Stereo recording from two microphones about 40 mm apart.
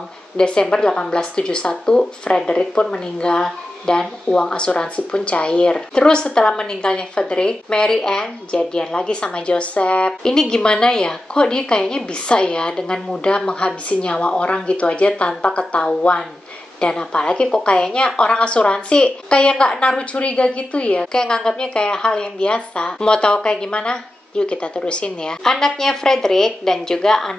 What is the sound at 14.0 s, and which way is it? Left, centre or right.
A woman's voice, left.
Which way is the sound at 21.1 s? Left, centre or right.
Centre.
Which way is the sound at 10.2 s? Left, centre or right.
Centre.